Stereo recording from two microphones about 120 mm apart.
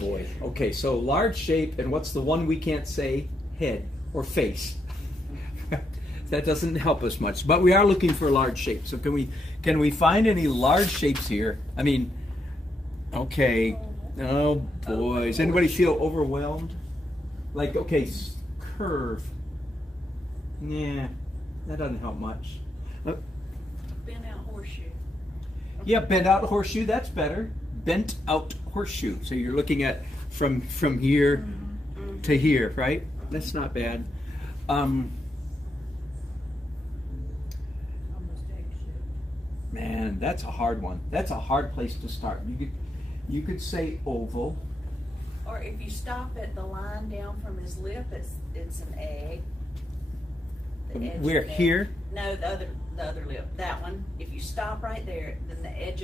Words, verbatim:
boy. Okay, so large shape, and what's the one we can't say? Head or face. That doesn't help us much, but we are looking for large shapes. So can we can we find any large shapes here? I mean, okay, oh boy, does anybody feel overwhelmed? Like, okay, curve. Yeah, that doesn't help much. Uh, bent out horseshoe. Yeah, bent out horseshoe, that's better. Bent out horseshoe. So you're looking at from from here mm-hmm. to here, right? That's not bad. Um, man, that's a hard one. That's a hard place to start. You could you could say oval. Or if you stop at the line down from his lip, it's it's an egg. The edge We're here? No, the other the other lip. That one. If you stop right there, then the edge of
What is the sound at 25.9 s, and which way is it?
Speech, centre (ahead or behind).